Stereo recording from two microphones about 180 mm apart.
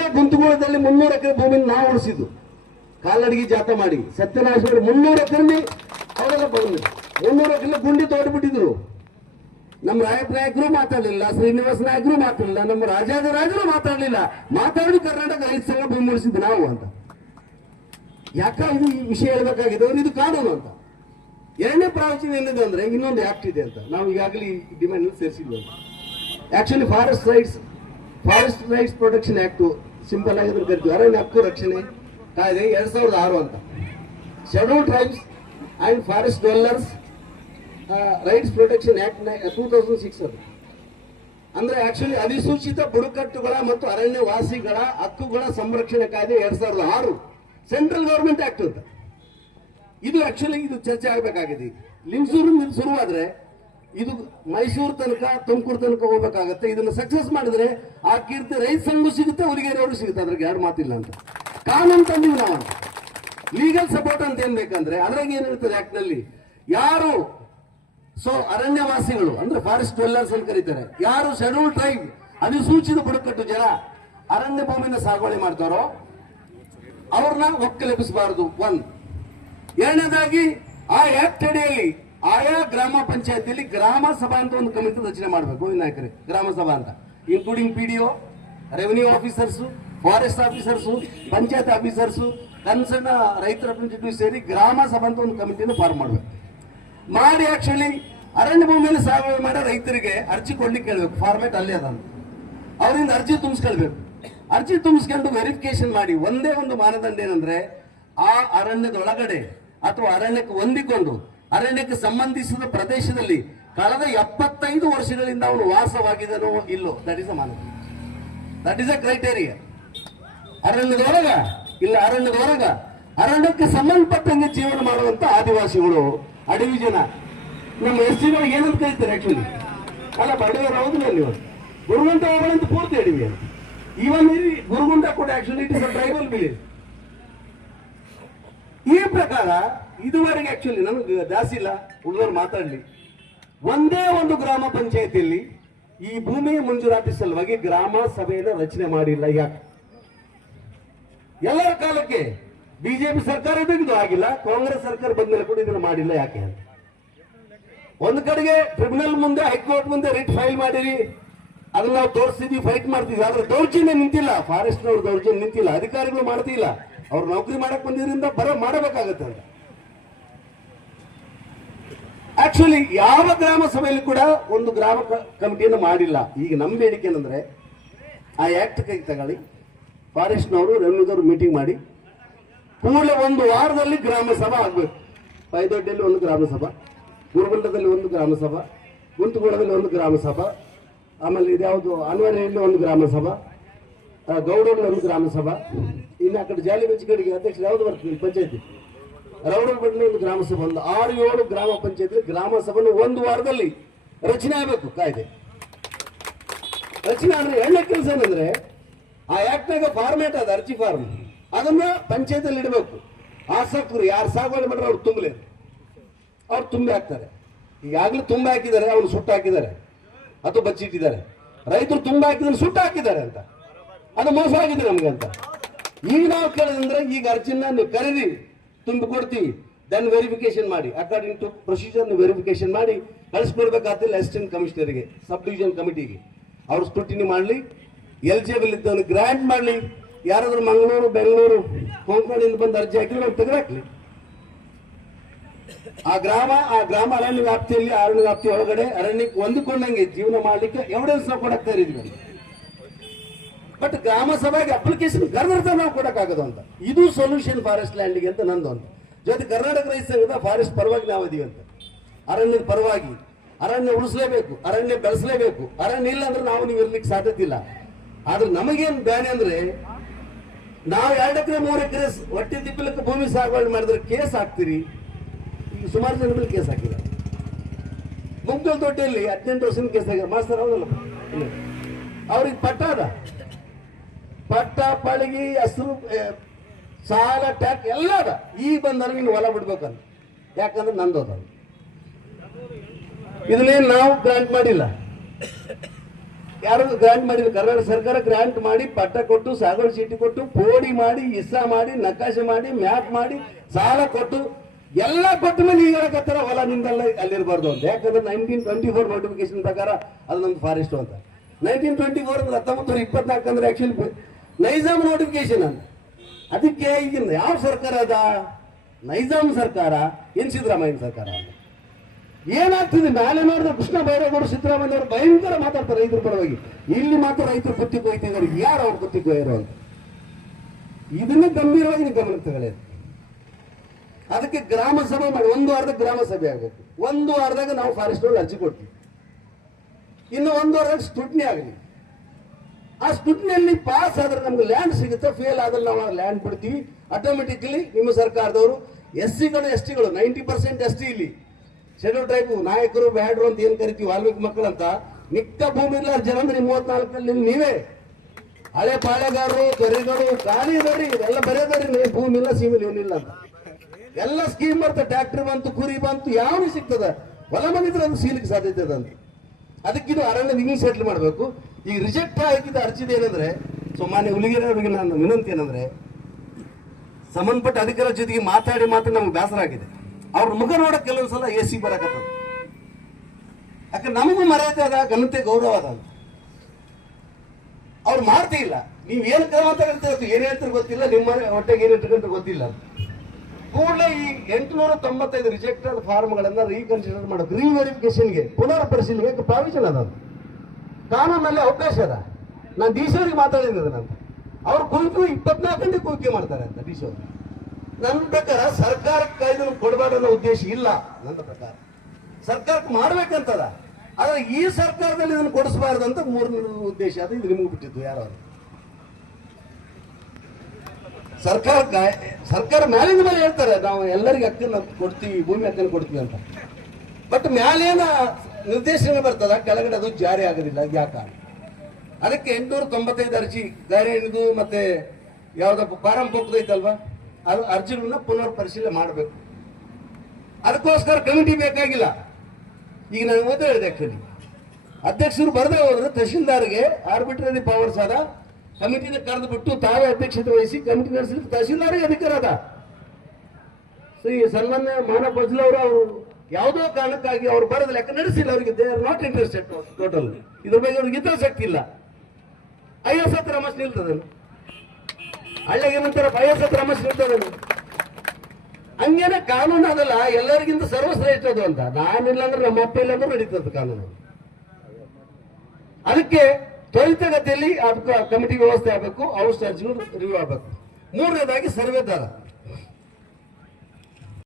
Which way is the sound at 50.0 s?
60° right (ahead or behind).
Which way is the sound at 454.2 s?
60° right (ahead or behind).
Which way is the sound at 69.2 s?
60° right (ahead or behind).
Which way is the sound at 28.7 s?
60° right (ahead or behind).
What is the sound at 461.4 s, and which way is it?
A man's voice, 60° right (ahead or behind).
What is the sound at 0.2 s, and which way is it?
A man's voice, 60° right (ahead or behind).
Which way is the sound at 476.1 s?
65° right (ahead or behind).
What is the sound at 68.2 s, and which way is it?
A man's voice, 55° right (ahead or behind).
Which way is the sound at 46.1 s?
60° right (ahead or behind).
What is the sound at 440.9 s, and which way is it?
A man's voice, 55° right (ahead or behind).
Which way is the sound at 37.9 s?
60° right (ahead or behind).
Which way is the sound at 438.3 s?
55° right (ahead or behind).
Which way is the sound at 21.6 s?
55° right (ahead or behind).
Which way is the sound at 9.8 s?
55° right (ahead or behind).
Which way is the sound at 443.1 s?
55° right (ahead or behind).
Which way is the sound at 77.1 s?
60° right (ahead or behind).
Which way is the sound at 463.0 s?
55° right (ahead or behind).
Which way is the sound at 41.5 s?
60° right (ahead or behind).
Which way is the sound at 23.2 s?
60° right (ahead or behind).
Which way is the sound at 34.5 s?
60° right (ahead or behind).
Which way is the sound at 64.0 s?
60° right (ahead or behind).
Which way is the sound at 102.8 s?
60° right (ahead or behind).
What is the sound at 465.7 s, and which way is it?
A man's voice, 65° right (ahead or behind).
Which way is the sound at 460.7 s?
60° right (ahead or behind).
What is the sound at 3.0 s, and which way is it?
A man's voice, 60° right (ahead or behind).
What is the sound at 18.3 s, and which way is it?
A man's voice, 55° right (ahead or behind).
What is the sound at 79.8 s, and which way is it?
A man's voice, 55° right (ahead or behind).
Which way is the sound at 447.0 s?
55° right (ahead or behind).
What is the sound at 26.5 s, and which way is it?
A man's voice, 60° right (ahead or behind).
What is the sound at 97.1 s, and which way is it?
A man's voice, 55° right (ahead or behind).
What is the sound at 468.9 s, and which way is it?
A man's voice, 60° right (ahead or behind).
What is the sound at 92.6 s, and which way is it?
A man's voice, 55° right (ahead or behind).